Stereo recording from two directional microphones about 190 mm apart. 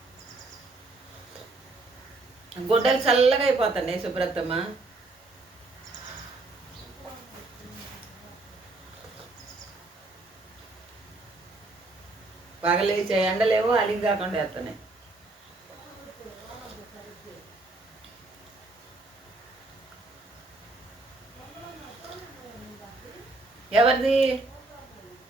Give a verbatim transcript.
గొడ్డలు చల్లగా అయిపోతాయి సుబ్రతమ్మ. పగలేచే ఎండలేవో అలిగి కాకుండా వేస్తున్నాయి. ఎవరిది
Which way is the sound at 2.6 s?
30° right (ahead or behind).